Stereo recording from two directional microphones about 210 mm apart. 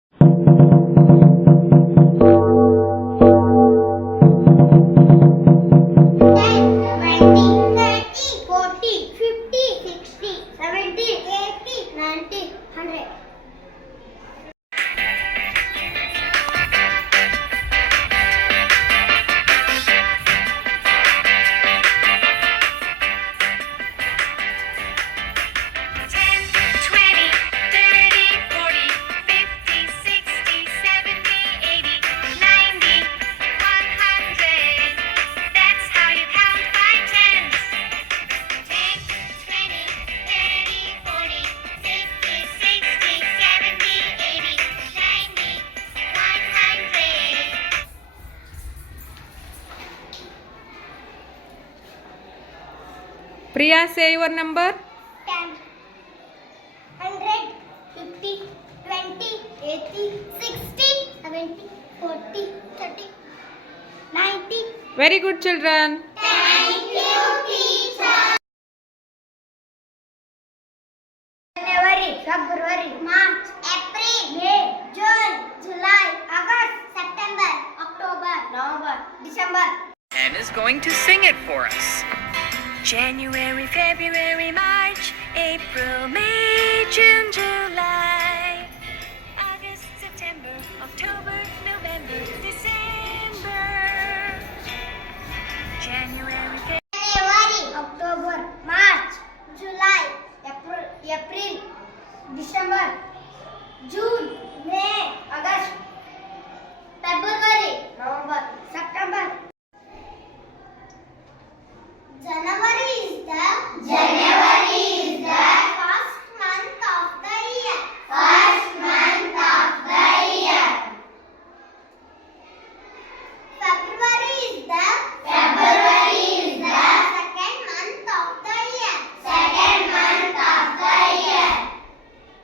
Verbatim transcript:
Priya, say your number. ten, one hundred, fifty, twenty, eighty, sixty, seventy, forty, thirty, ninety. Very good, children. Thank you, teacher. January, February, March, April, May, June, July, August, September, October, November, December. Anne is going to sing it for us. January, February, March, April, May, June, July, August, September, October, November, December. January, February, October, March, July, April, April, December, June, May, August, February, November, September. January is the January is the first month of the year. First month of the year. February is the February is the second month of the year. Second month of the year.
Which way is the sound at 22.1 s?
50° right (ahead or behind).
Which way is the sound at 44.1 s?
35° right (ahead or behind).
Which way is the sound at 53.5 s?
Centre (ahead or behind).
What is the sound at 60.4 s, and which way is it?
Music, 10° right (ahead or behind).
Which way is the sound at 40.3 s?
35° right (ahead or behind).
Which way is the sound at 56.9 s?
15° right (ahead or behind).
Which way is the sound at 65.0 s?
Centre (ahead or behind).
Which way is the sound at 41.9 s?
35° right (ahead or behind).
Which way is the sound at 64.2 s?
10° left (ahead or behind).